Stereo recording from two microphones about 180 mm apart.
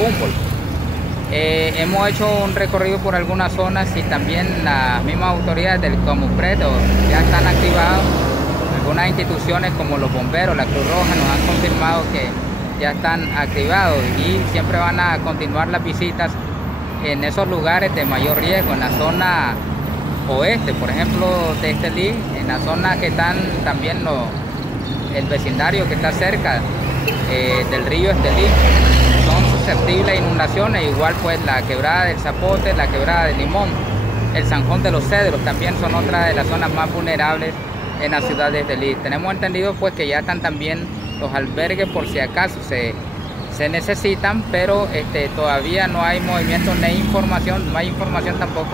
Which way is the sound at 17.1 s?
Centre (ahead or behind).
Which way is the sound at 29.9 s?
Centre (ahead or behind).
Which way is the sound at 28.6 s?
55° right (ahead or behind).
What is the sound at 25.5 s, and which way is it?
Speech, centre (ahead or behind).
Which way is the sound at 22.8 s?
Centre (ahead or behind).